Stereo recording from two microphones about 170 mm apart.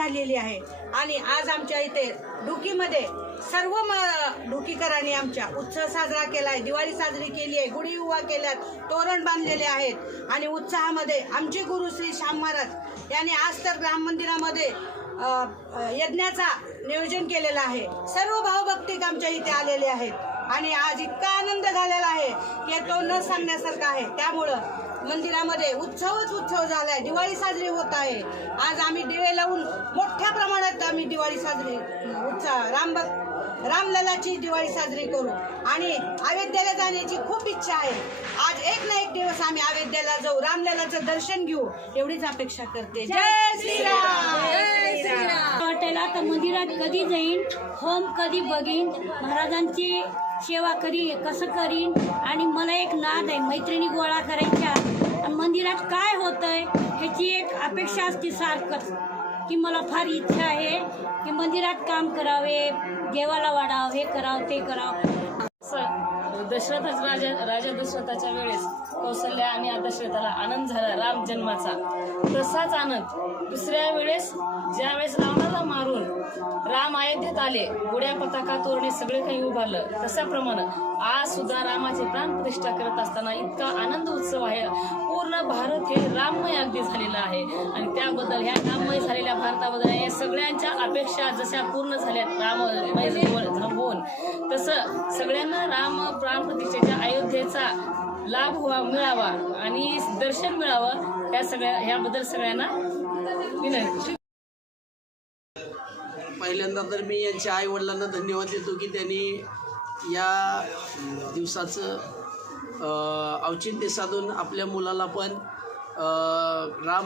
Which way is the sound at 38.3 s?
20° left (ahead or behind).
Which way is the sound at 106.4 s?
20° left (ahead or behind).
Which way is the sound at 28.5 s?
20° left (ahead or behind).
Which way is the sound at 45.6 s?
5° left (ahead or behind).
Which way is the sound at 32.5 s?
20° left (ahead or behind).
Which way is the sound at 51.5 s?
10° left (ahead or behind).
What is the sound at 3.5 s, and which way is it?
A woman's voice, 15° left (ahead or behind).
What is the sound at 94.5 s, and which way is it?
A woman's voice, 15° left (ahead or behind).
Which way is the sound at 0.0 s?
10° left (ahead or behind).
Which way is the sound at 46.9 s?
10° left (ahead or behind).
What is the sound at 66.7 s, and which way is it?
A woman's voice, 10° left (ahead or behind).